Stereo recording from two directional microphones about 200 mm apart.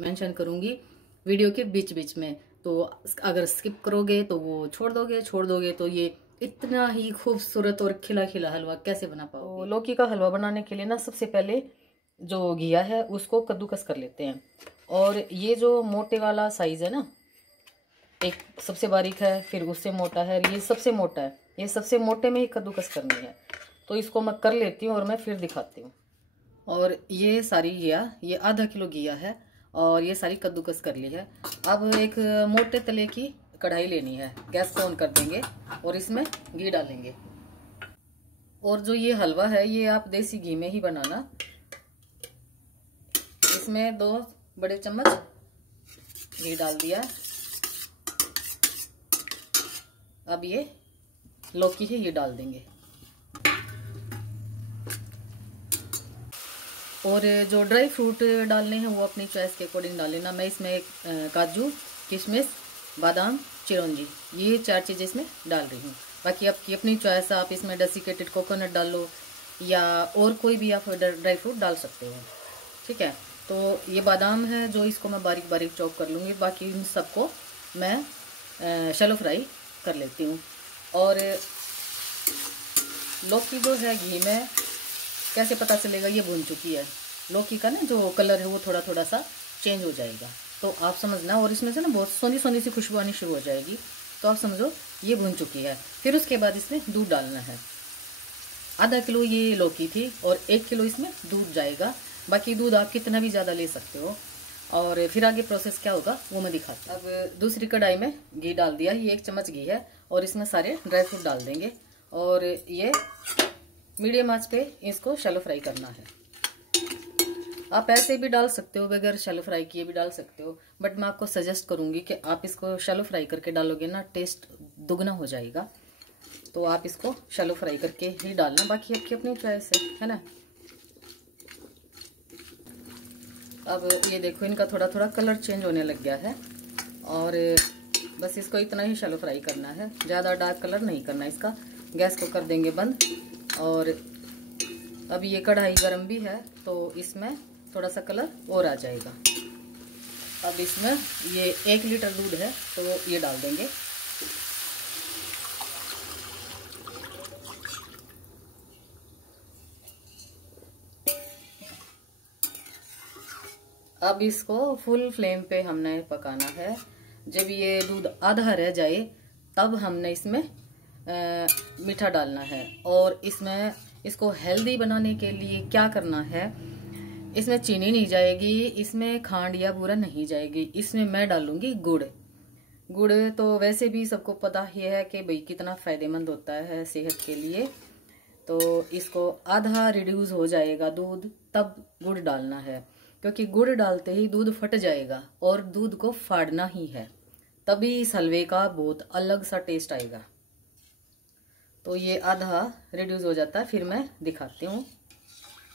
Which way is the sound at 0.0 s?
50° right (ahead or behind).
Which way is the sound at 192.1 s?
55° right (ahead or behind).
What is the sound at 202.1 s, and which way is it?
Speech, 55° right (ahead or behind).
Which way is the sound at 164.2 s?
55° right (ahead or behind).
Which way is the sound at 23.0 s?
Centre (ahead or behind).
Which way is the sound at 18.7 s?
Centre (ahead or behind).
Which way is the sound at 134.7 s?
55° right (ahead or behind).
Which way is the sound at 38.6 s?
55° right (ahead or behind).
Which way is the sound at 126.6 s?
55° right (ahead or behind).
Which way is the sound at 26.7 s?
50° right (ahead or behind).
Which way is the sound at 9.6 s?
Centre (ahead or behind).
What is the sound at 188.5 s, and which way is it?
Speech, 55° right (ahead or behind).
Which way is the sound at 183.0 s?
55° right (ahead or behind).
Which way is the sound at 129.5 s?
60° right (ahead or behind).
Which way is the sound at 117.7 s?
55° right (ahead or behind).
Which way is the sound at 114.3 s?
55° right (ahead or behind).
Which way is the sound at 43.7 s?
55° right (ahead or behind).